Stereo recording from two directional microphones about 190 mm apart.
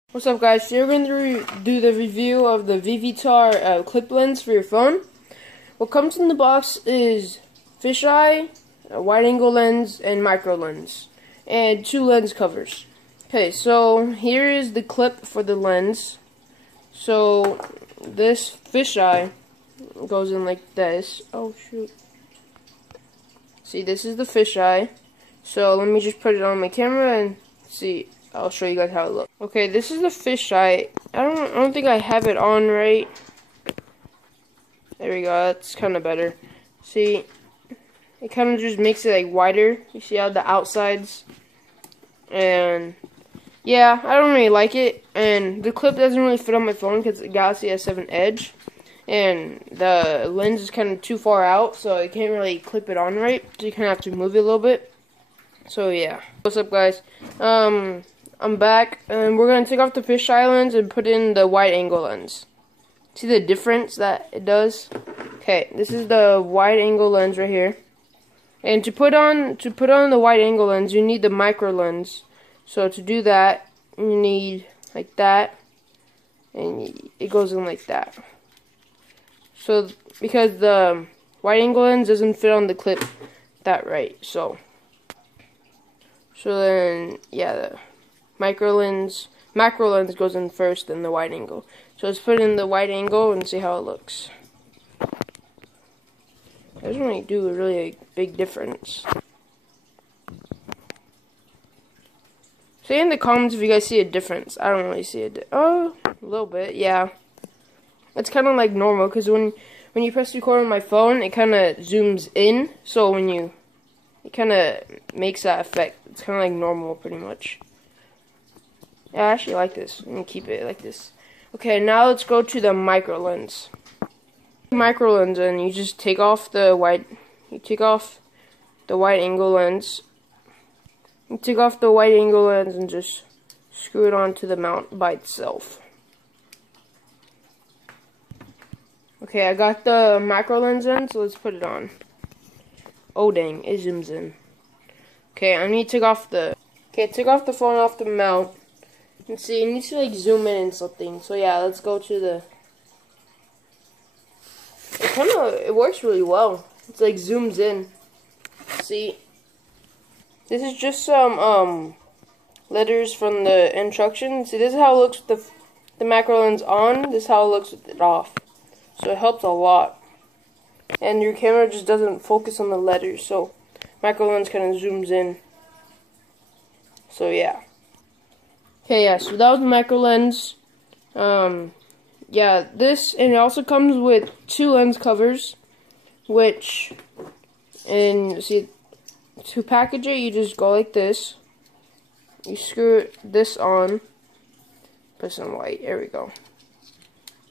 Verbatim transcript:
What's up, guys? Today we're going to do the review of the Vivitar uh, clip lens for your phone. What comes in the box is fisheye, a wide-angle lens, and micro lens, and two lens covers. Okay, so here is the clip for the lens. So this fisheye goes in like this. Oh shoot! See, this is the fisheye. So let me just put it on my camera and see. I'll show you guys how it looks. Okay, this is the fisheye. I don't I don't think I have it on right. There we go, that's kinda better. See, it kinda just makes it like wider. You see how the outsides, and yeah, I don't really like it. And the clip doesn't really fit on my phone because the Galaxy S seven Edge, and the lens is kinda too far out, so I can't really clip it on right. So you kinda have to move it a little bit. So yeah. What's up, guys? Um I'm back, and we're going to take off the fisheye lens and put in the wide-angle lens. See the difference that it does? Okay, this is the wide-angle lens right here. And to put on to put on the wide-angle lens, you need the micro lens. So to do that, you need like that, and it goes in like that. So because the wide-angle lens doesn't fit on the clip that right, so so then yeah. The, Micro lens, macro lens goes in first, then the wide angle. So let's put in the wide angle and see how it looks. It doesn't really do a really big difference. Say in the comments if you guys see a difference. I don't really see it. Oh, a little bit, yeah. It's kind of like normal because when when you press record on my phone, it kind of zooms in. So when you, it kind of makes that effect. It's kind of like normal, pretty much. Yeah, I actually like this. I'm gonna keep it like this. Okay, now let's go to the micro lens. Micro lens, and you just take off the wide. You take off the wide angle lens. You take off the wide angle lens and just screw it onto the mount by itself. Okay, I got the micro lens in, so let's put it on. Oh dang, it zooms in. Okay, I need to take off the. Okay, take off the phone off the mount. And see, it needs to like zoom in and something. So yeah, let's go to the. It kind of it works really well. It's like zooms in. See, this is just some um letters from the instructions. See, this is how it looks with the the macro lens on. This is how it looks with it off. So it helps a lot. And your camera just doesn't focus on the letters. So macro lens kind of zooms in. So yeah. Okay, yeah, so that was the micro lens. Um, yeah, this, and it also comes with two lens covers, which, and see, to package it, you just go like this. You screw this on, put some light, there we go.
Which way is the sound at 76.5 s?
5° left (ahead or behind).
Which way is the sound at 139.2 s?
10° left (ahead or behind).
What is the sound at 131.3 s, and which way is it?
Speech, 10° left (ahead or behind).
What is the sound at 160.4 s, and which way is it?
Speech, 5° left (ahead or behind).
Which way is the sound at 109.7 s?
10° right (ahead or behind).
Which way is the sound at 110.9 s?
5° left (ahead or behind).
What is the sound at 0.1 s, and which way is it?
Speech, 5° left (ahead or behind).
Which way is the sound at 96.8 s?
5° left (ahead or behind).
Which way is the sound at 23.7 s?
20° left (ahead or behind).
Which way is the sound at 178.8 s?
20° left (ahead or behind).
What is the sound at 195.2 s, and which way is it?
Speech, 15° left (ahead or behind).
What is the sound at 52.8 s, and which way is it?
Speech, 10° left (ahead or behind).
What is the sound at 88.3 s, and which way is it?
Speech, centre (ahead or behind).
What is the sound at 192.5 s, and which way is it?
Speech, 25° left (ahead or behind).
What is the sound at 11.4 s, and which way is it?
Speech, 25° left (ahead or behind).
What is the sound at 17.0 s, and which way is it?
Speech, 30° left (ahead or behind).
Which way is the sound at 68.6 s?
Centre (ahead or behind).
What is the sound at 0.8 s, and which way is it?
Speech, 35° left (ahead or behind).